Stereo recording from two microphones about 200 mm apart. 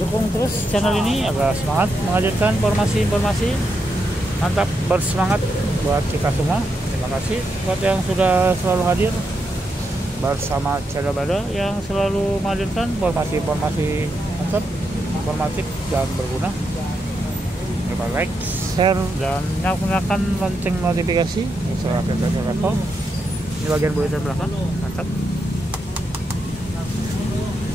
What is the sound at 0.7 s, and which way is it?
Speech, centre (ahead or behind).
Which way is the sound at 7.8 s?
5° right (ahead or behind).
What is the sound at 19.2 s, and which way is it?
Speech, 5° left (ahead or behind).